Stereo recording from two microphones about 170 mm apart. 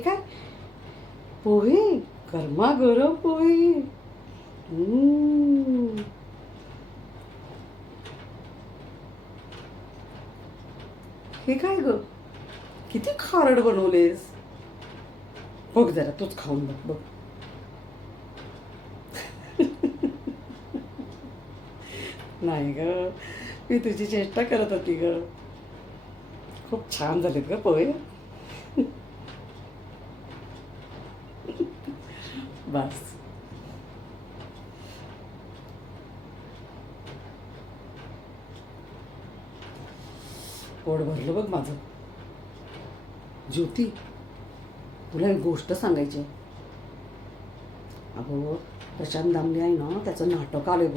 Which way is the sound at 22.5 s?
15° left (ahead or behind).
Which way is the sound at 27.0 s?
15° left (ahead or behind).